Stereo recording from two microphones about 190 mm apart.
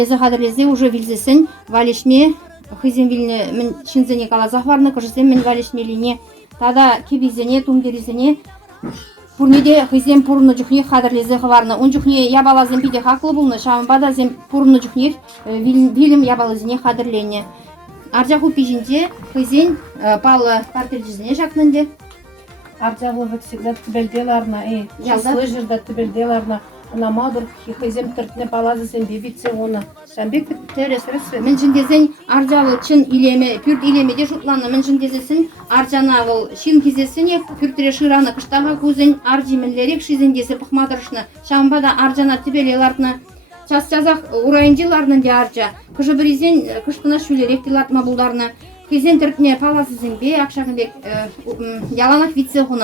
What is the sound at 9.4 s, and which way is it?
A woman's voice, 25° right (ahead or behind).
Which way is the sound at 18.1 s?
40° right (ahead or behind).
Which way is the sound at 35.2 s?
40° right (ahead or behind).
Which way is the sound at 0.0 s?
30° right (ahead or behind).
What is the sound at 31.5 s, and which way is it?
A woman's voice, 45° right (ahead or behind).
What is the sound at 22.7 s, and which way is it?
Speech, 35° left (ahead or behind).